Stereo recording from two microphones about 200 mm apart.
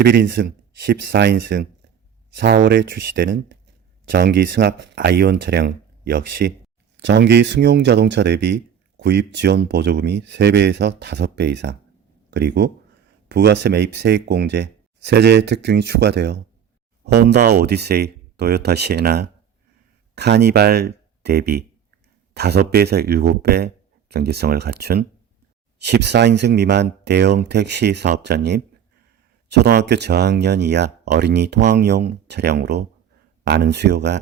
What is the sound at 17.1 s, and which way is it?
Speech, 55° right (ahead or behind).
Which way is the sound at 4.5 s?
60° right (ahead or behind).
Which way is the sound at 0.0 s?
55° right (ahead or behind).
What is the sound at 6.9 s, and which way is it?
Speech, 60° right (ahead or behind).